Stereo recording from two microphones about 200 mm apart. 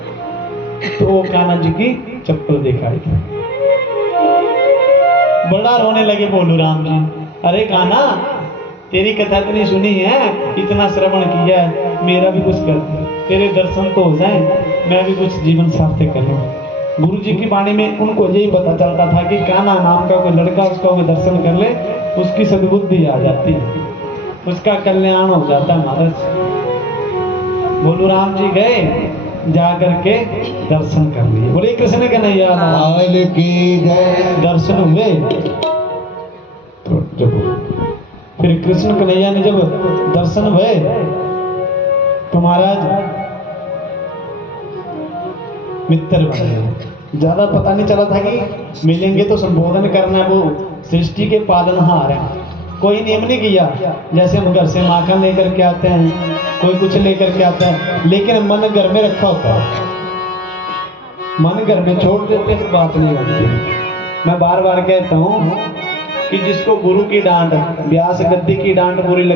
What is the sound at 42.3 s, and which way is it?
Speech, 40° left (ahead or behind).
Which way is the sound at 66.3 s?
70° left (ahead or behind).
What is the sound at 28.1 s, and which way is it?
Speech, 60° left (ahead or behind).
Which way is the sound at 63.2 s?
55° left (ahead or behind).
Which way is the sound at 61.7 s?
65° left (ahead or behind).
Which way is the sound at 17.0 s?
60° left (ahead or behind).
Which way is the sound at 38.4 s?
40° left (ahead or behind).